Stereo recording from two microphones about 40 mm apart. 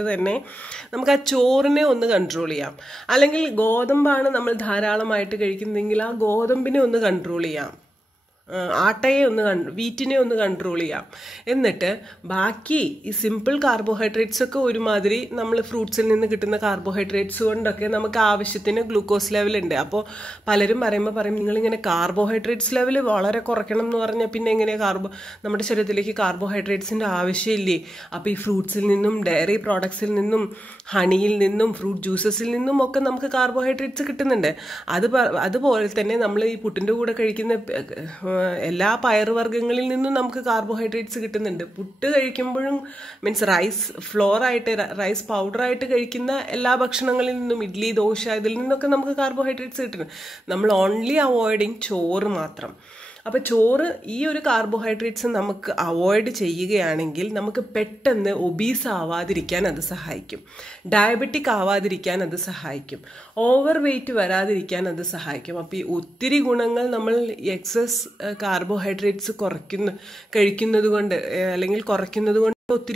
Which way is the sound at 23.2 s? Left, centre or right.
Centre.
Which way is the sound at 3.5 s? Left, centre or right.
Left.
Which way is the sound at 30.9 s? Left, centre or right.
Centre.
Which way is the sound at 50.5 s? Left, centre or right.
Centre.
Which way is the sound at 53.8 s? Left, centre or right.
Left.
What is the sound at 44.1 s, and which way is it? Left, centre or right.
Speech, left.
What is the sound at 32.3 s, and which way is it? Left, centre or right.
Speech, centre.